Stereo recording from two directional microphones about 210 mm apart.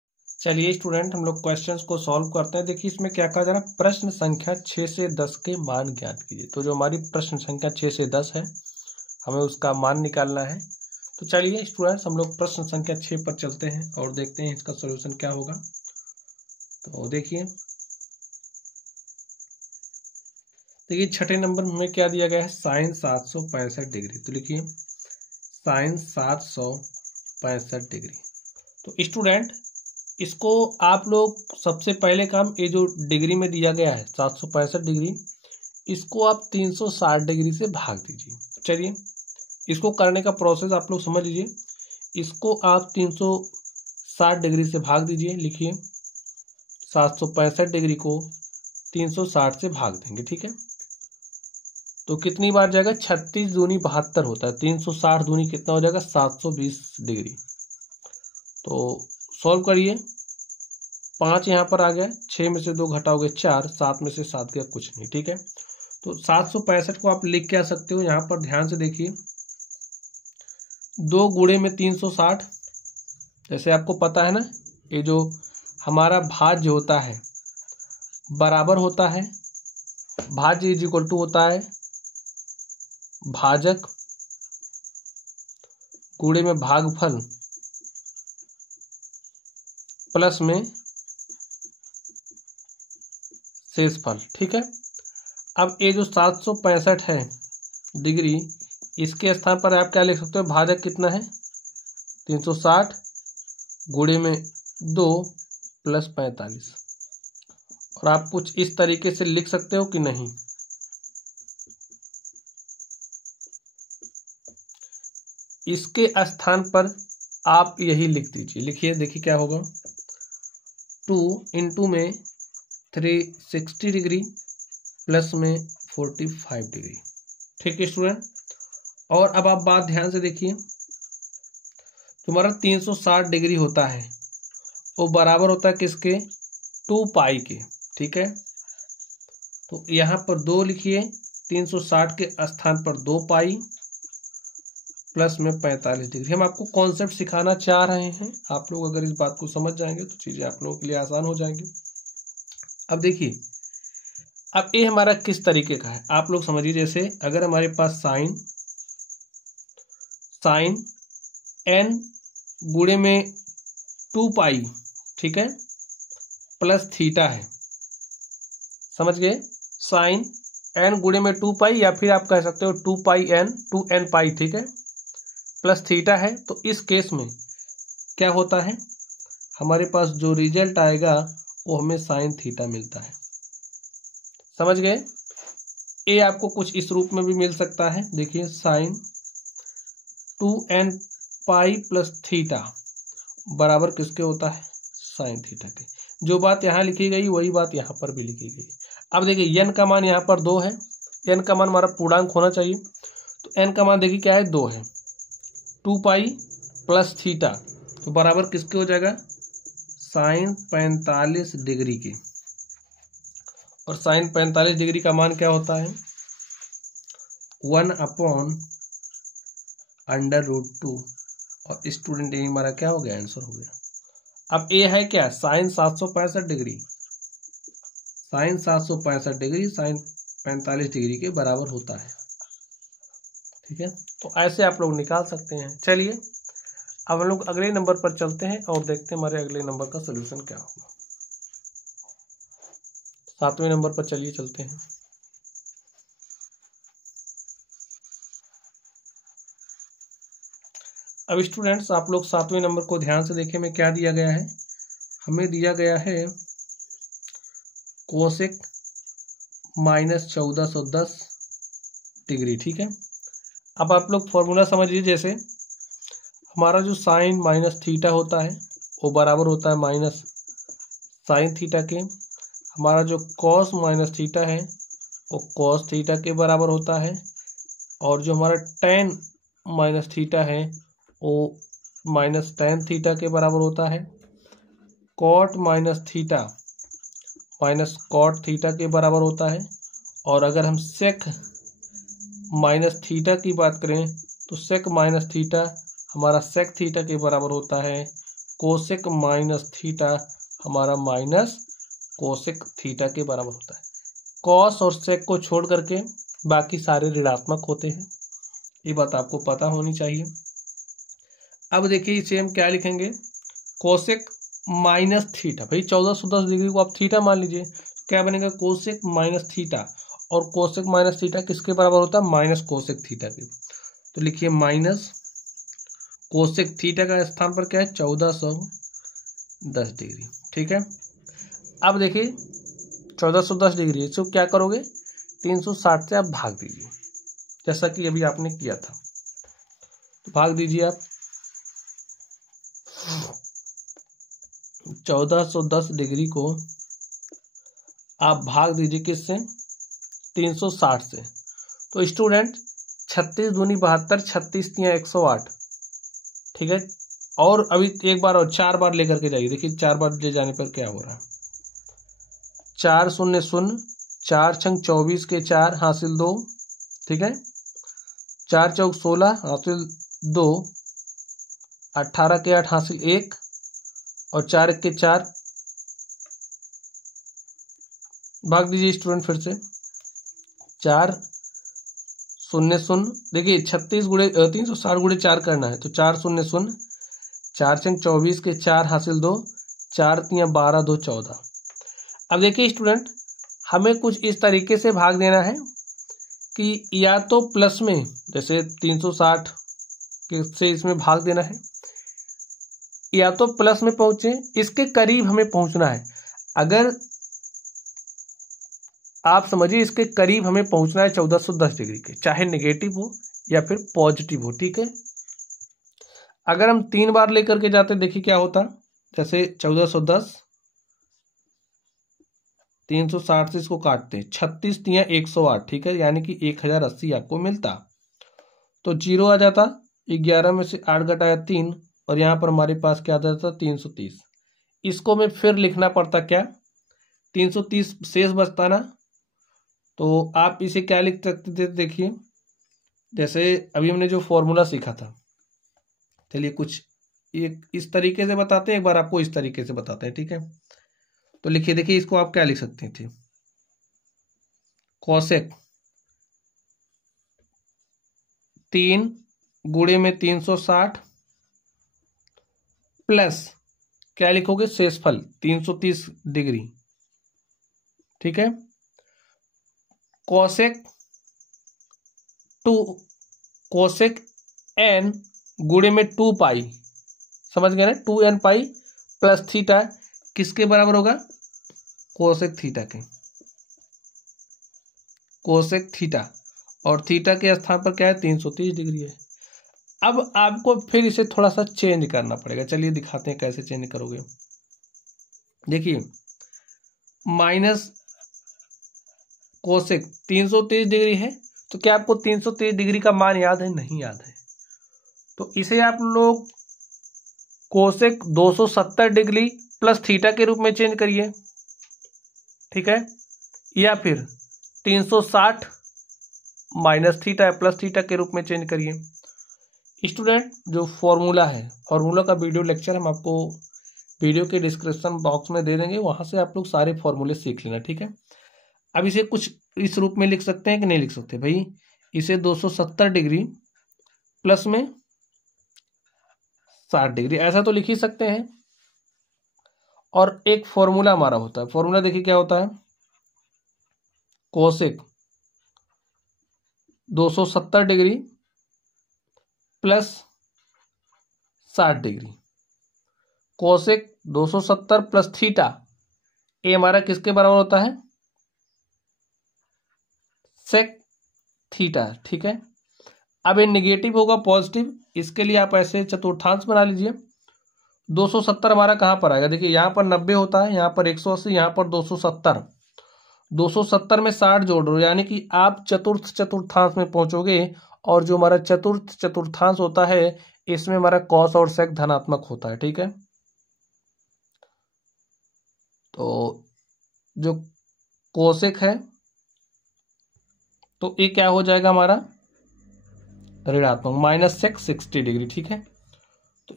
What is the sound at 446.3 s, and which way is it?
Speech, 40° left (ahead or behind).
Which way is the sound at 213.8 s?
25° left (ahead or behind).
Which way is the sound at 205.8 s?
25° left (ahead or behind).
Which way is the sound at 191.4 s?
30° left (ahead or behind).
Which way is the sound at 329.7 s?
45° left (ahead or behind).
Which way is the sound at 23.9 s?
50° left (ahead or behind).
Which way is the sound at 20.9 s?
45° left (ahead or behind).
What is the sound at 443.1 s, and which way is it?
Speech, 40° left (ahead or behind).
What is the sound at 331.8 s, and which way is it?
Speech, 20° left (ahead or behind).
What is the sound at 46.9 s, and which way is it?
Speech, 30° left (ahead or behind).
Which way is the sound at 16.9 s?
50° left (ahead or behind).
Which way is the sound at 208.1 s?
40° left (ahead or behind).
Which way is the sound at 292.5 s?
30° left (ahead or behind).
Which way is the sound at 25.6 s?
50° left (ahead or behind).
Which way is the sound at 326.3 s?
50° left (ahead or behind).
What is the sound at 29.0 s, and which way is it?
Speech, 30° left (ahead or behind).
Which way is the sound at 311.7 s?
45° left (ahead or behind).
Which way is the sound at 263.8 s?
25° left (ahead or behind).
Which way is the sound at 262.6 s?
35° left (ahead or behind).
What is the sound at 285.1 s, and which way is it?
Speech, 35° left (ahead or behind).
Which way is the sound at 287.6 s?
30° left (ahead or behind).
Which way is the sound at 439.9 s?
30° left (ahead or behind).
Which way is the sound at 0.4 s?
25° left (ahead or behind).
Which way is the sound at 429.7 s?
30° left (ahead or behind).